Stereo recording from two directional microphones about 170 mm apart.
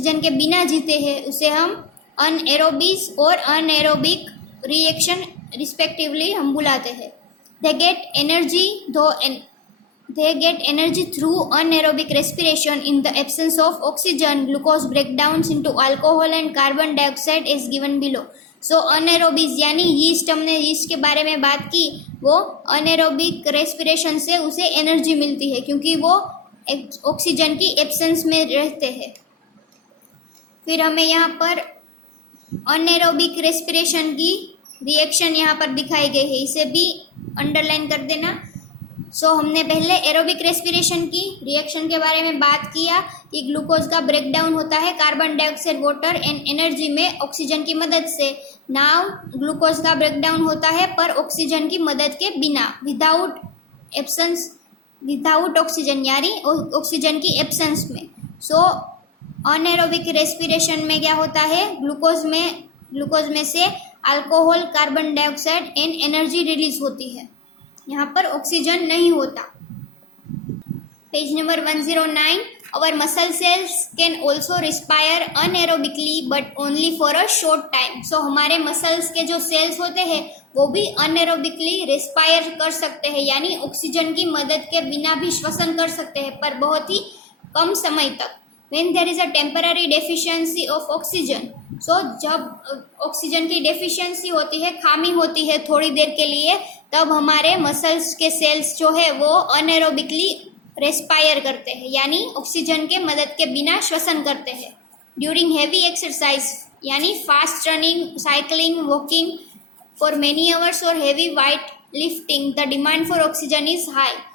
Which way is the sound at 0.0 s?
40° left (ahead or behind).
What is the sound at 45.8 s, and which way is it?
A woman's voice, 35° left (ahead or behind).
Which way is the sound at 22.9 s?
40° left (ahead or behind).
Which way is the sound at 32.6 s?
40° left (ahead or behind).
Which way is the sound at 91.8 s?
40° left (ahead or behind).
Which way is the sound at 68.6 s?
40° left (ahead or behind).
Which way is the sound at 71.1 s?
40° left (ahead or behind).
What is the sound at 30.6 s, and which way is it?
A woman's voice, 35° left (ahead or behind).